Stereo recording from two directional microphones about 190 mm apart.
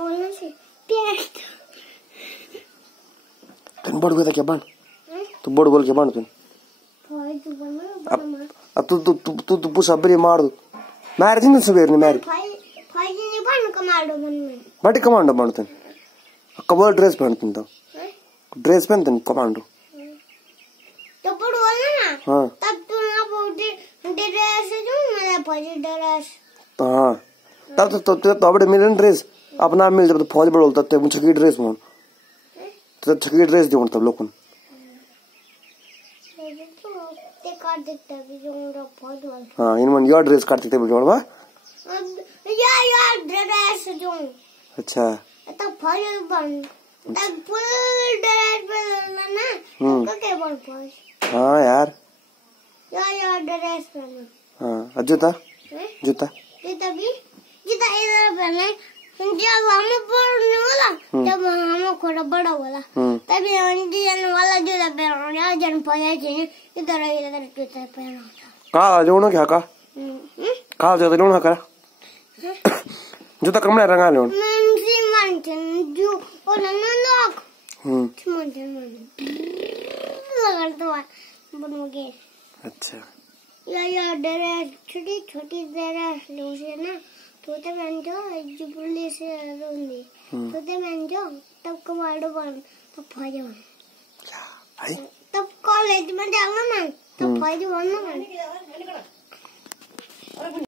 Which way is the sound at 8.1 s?
15° left (ahead or behind).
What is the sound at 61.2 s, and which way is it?
Speech, 25° left (ahead or behind).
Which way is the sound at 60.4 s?
30° left (ahead or behind).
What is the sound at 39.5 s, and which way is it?
Speech, 20° left (ahead or behind).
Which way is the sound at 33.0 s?
20° left (ahead or behind).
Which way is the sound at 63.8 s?
25° left (ahead or behind).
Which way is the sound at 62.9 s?
5° left (ahead or behind).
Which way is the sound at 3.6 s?
25° left (ahead or behind).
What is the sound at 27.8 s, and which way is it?
Speech, 20° left (ahead or behind).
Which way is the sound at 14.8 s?
20° left (ahead or behind).